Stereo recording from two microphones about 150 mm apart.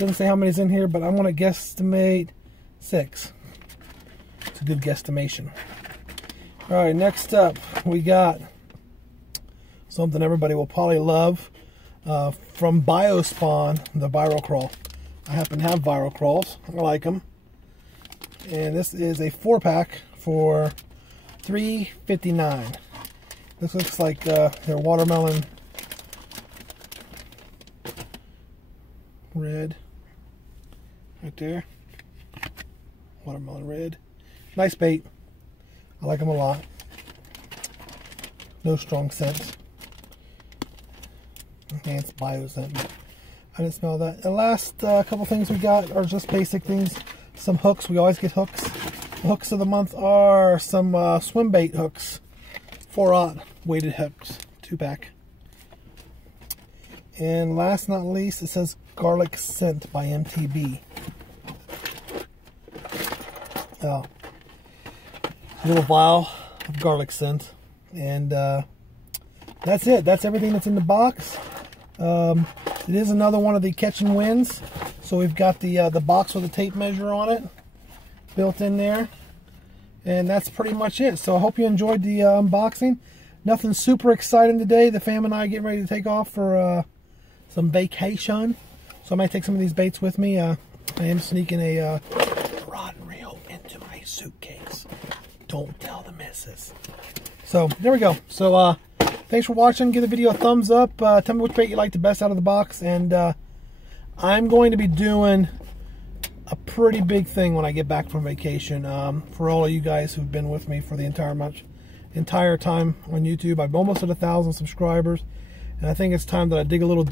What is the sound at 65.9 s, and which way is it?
Speech, 15° right (ahead or behind).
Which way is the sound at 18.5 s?
20° right (ahead or behind).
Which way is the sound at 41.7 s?
20° right (ahead or behind).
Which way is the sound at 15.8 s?
Centre (ahead or behind).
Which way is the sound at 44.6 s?
30° right (ahead or behind).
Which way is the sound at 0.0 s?
15° right (ahead or behind).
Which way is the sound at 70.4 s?
25° right (ahead or behind).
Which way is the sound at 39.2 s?
25° right (ahead or behind).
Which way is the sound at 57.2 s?
20° right (ahead or behind).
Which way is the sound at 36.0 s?
20° right (ahead or behind).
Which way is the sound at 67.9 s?
20° right (ahead or behind).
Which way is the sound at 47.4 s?
15° right (ahead or behind).